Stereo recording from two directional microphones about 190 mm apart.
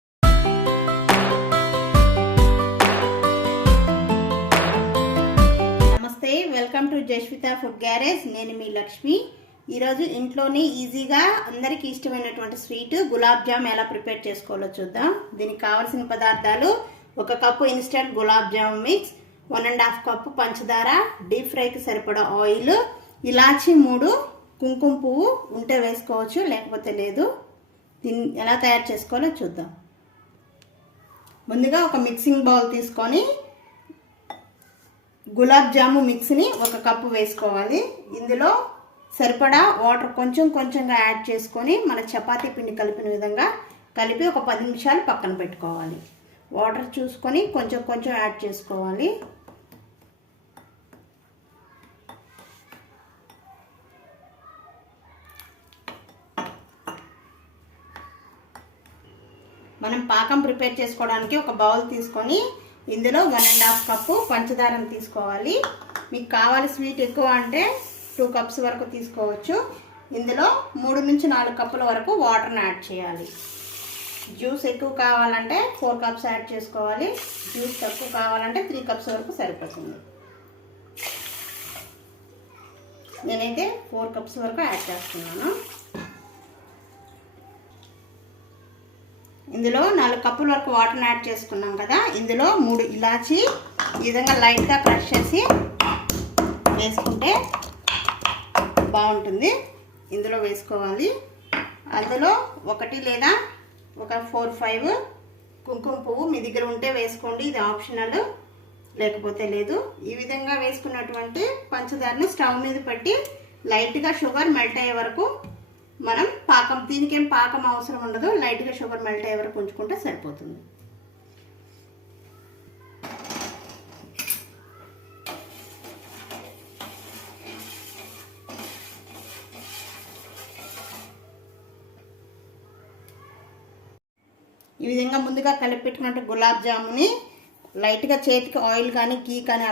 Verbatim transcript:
నమస్తే, welcome to జస్వితా food garage. నేను మీ లక్ష్మి. ఈరోజు ఇంట్లోనే ఈజీగా అందరికీ ఇష్టమైనటువంటి స్వీట్ గులాబ్ జామ్ ఎలా ప్రిపేర్ చేసుకోవాలో చూద్దాం. దీనికి కావాల్సిన పదార్థాలు: ఒక cup instant gulab jam mix, one and half cup పంచదార, డీప్ ఫ్రైకి సరిపడా ఆయిల్, ఇలాచి మూడు, కుంకుమ పువ్వు ఉంటే వేసుకోవచ్చు, లేకపోతే లేదు. దీన్ని ఎలా తయారు చేసుకోవాలో చూద్దాం. ముందుగా ఒక మిక్సింగ్ బౌల్ తీసుకొని గులాబ్ జాము మిక్స్ని ఒక కప్పు వేసుకోవాలి. ఇందులో సరిపడా వాటర్ కొంచెం కొంచెంగా యాడ్ చేసుకొని మన చపాతీ పిండి కలిపిన విధంగా కలిపి ఒక పది నిమిషాలు పక్కన పెట్టుకోవాలి. వాటర్ చూసుకొని కొంచెం కొంచెం యాడ్ చేసుకోవాలి. మనం పాకం ప్రిపేర్ చేసుకోవడానికి ఒక బౌల్ తీసుకొని ఇందులో వన్ అండ్ హాఫ్ కప్పు పంచదారను తీసుకోవాలి. మీకు కావాలి స్వీట్ ఎక్కువ అంటే టూ కప్స్ వరకు తీసుకోవచ్చు. ఇందులో మూడు నుంచి నాలుగు కప్పుల వరకు వాటర్ని యాడ్ చేయాలి. జ్యూస్ ఎక్కువ కావాలంటే ఫోర్ కప్స్ యాడ్ చేసుకోవాలి. జ్యూస్ తక్కువ కావాలంటే త్రీ కప్స్ వరకు సరిపోతుంది. నేనైతే ఫోర్ కప్స్ వరకు యాడ్ చేస్తున్నాను. ఇందులో నాలుగు కప్పుల వరకు వాటర్ని యాడ్ చేసుకున్నాం కదా, ఇందులో మూడు ఇలాచి ఈ విధంగా లైట్గా క్రష్ చేసి వేసుకుంటే బాగుంటుంది. ఇందులో వేసుకోవాలి. అందులో ఒకటి లేదా ఒక ఫోర్ ఫైవ్ కుంకుమ పువ్వు మీ దగ్గర ఉంటే వేసుకోండి, ఇది ఆప్షనల్, లేకపోతే లేదు. ఈ విధంగా వేసుకున్నటువంటి పంచదారను స్టవ్ మీద పెట్టి లైట్గా షుగర్ మెల్ట్ అయ్యే వరకు మనం పాకం, దీనికేం పాకం అవసరం ఉండదు, లైట్గా షుగర్ మెల్ట్ అయ్యే వరకు ఉంచుకుంటే సరిపోతుంది. ఈ విధంగా ముందుగా కలిపి పెట్టుకున్నట్టు గులాబ్ జాముని లైట్గా చేతికి ఆయిల్ కానీ గీ కానీ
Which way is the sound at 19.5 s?
45° left (ahead or behind).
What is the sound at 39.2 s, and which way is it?
Speech, 55° left (ahead or behind).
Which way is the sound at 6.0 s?
55° left (ahead or behind).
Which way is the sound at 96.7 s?
30° left (ahead or behind).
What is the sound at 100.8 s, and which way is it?
Speech, 55° left (ahead or behind).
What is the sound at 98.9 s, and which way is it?
Speech, 40° left (ahead or behind).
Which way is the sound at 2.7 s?
10° left (ahead or behind).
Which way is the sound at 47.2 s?
50° left (ahead or behind).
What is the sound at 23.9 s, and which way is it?
Speech, 50° left (ahead or behind).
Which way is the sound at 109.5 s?
50° left (ahead or behind).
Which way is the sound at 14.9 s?
55° left (ahead or behind).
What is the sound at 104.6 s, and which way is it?
Speech, 55° left (ahead or behind).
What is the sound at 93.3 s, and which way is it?
Speech, 55° left (ahead or behind).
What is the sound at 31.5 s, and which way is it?
Speech, 60° left (ahead or behind).